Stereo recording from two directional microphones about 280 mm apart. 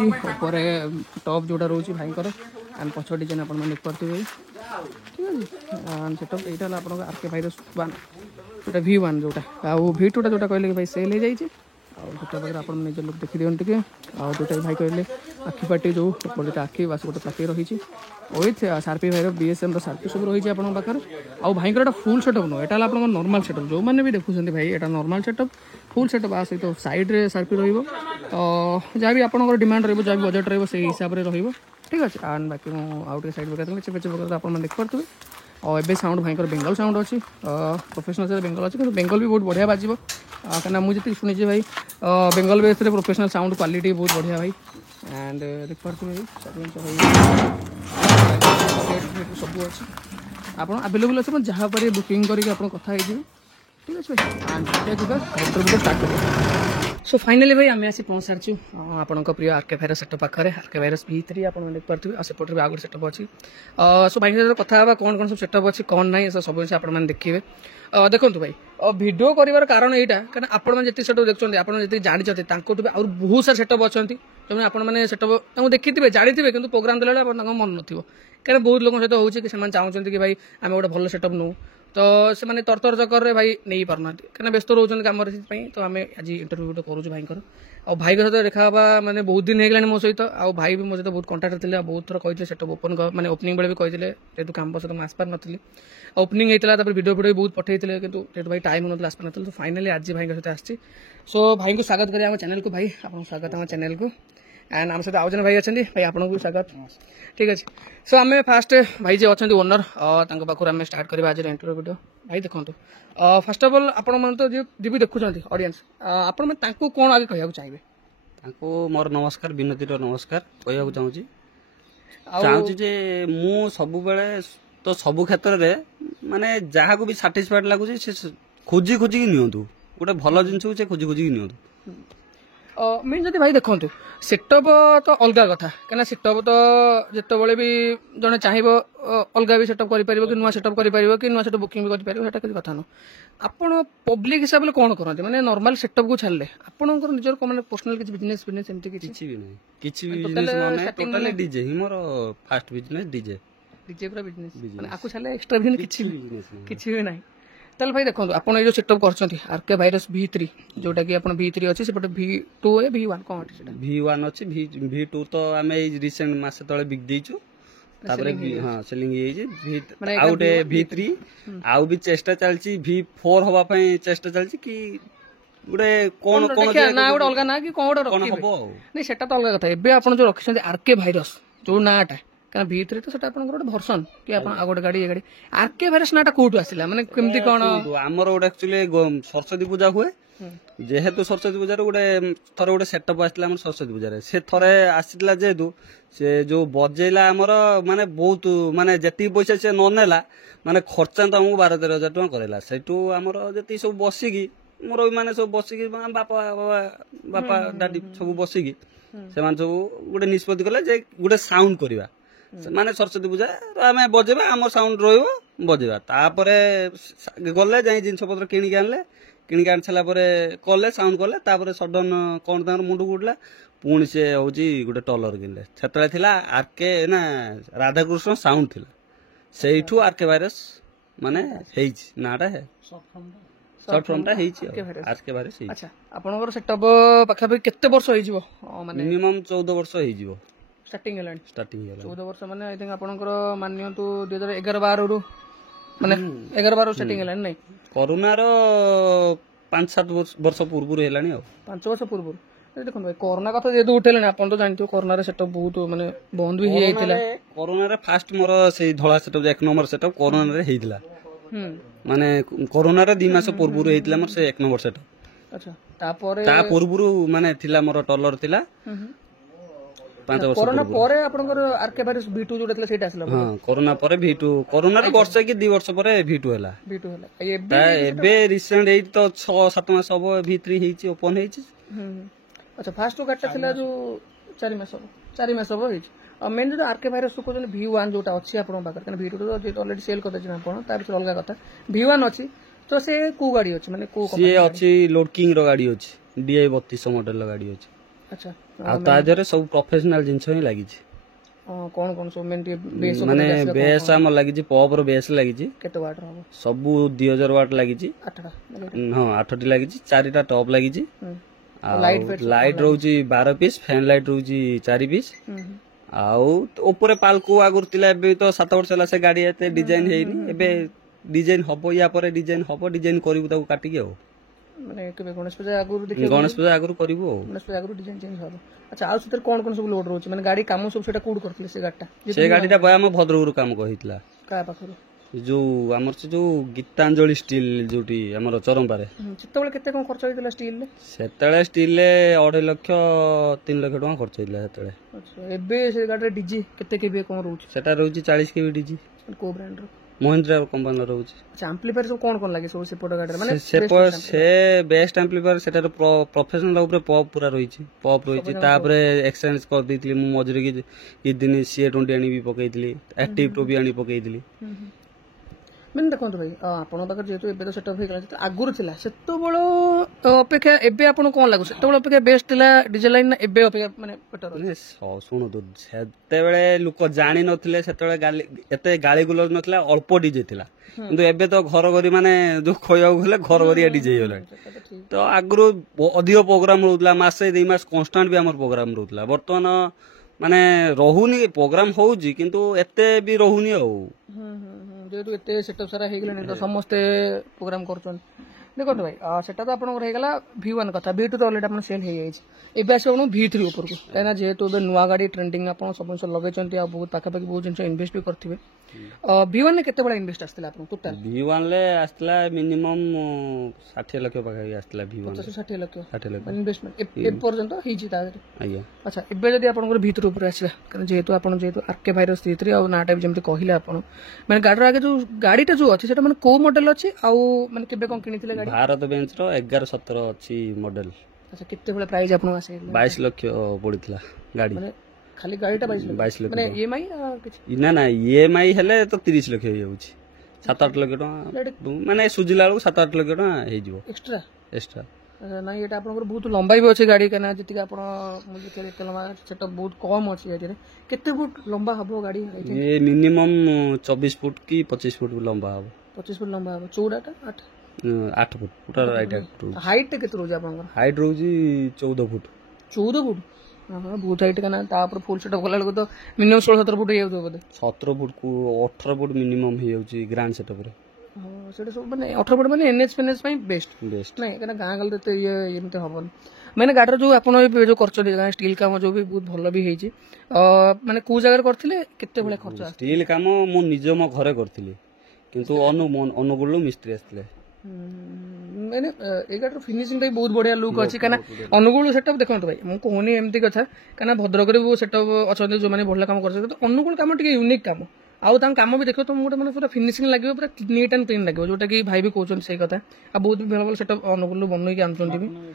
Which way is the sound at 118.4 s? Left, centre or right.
Right.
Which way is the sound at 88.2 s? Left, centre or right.
Right.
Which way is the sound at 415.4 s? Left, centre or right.
Centre.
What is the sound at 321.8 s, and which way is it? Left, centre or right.
Speech, right.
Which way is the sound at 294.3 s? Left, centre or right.
Right.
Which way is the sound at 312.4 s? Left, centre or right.
Right.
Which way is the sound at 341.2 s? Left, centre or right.
Right.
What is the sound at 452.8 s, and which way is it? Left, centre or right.
Speech, right.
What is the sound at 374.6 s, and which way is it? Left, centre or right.
Speech, right.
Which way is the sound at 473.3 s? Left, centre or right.
Centre.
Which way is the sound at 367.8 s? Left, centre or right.
Centre.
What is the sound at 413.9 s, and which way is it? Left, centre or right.
Speech, right.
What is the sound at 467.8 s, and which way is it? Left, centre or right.
Speech, right.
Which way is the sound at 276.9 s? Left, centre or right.
Centre.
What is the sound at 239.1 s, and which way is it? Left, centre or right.
Speech, right.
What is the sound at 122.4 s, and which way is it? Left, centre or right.
A man's voice, right.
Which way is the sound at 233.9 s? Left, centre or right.
Right.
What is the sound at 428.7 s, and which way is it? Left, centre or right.
Speech, right.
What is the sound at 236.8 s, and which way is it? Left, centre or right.
Speech, right.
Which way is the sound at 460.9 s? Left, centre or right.
Right.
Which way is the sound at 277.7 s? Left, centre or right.
Right.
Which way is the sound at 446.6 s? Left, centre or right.
Right.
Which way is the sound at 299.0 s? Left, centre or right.
Right.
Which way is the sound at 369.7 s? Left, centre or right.
Right.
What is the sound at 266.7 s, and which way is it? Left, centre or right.
A man's voice, right.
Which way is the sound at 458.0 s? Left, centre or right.
Right.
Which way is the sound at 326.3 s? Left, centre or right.
Right.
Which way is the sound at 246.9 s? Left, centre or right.
Centre.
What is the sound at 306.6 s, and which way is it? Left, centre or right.
Speech, right.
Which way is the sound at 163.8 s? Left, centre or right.
Right.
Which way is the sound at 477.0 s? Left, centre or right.
Right.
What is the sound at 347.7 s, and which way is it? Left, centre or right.
Speech, right.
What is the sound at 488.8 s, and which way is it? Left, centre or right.
Speech, centre.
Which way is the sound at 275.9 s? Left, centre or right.
Right.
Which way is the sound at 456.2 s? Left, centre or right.
Centre.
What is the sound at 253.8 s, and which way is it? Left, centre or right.
Speech, right.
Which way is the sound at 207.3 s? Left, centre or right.
Right.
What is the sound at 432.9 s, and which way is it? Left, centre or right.
Speech, right.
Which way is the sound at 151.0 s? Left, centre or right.
Right.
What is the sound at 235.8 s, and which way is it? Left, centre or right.
Speech, centre.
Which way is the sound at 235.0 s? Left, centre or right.
Right.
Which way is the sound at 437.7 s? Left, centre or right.
Right.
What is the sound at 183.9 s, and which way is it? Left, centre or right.
Speech, right.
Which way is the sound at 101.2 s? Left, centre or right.
Right.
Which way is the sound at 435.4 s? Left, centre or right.
Centre.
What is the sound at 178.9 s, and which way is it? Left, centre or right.
A woman's voice, centre.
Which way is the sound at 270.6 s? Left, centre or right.
Centre.